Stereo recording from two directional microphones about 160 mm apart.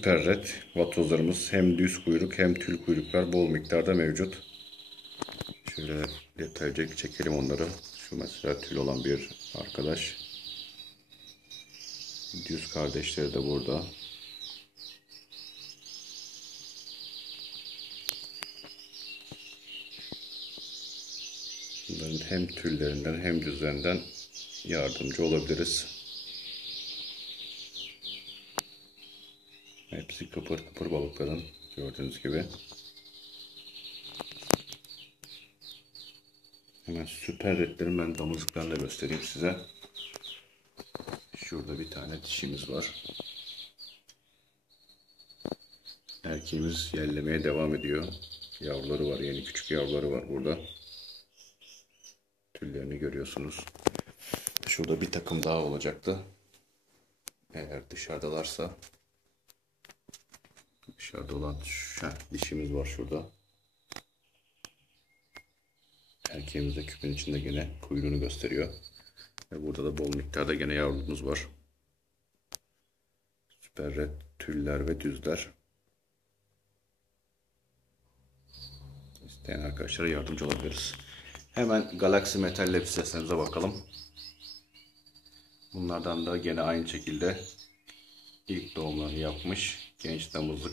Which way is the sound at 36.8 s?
Centre (ahead or behind).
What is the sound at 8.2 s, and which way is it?
Speech, 10° left (ahead or behind).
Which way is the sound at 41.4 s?
15° right (ahead or behind).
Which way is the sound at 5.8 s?
10° right (ahead or behind).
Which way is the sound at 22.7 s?
15° right (ahead or behind).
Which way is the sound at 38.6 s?
5° right (ahead or behind).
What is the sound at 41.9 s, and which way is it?
Speech, 30° right (ahead or behind).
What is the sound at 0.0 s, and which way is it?
Speech, 10° right (ahead or behind).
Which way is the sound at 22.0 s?
15° right (ahead or behind).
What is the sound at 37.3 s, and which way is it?
Speech, 15° left (ahead or behind).